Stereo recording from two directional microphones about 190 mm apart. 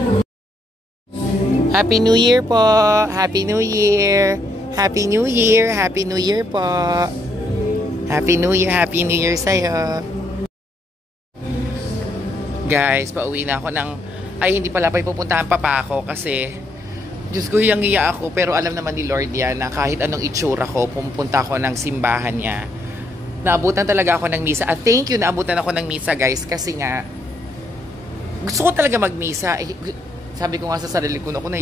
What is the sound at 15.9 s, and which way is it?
Speech, 10° right (ahead or behind).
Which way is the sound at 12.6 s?
10° right (ahead or behind).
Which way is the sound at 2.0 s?
20° right (ahead or behind).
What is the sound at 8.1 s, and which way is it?
Speech, 15° right (ahead or behind).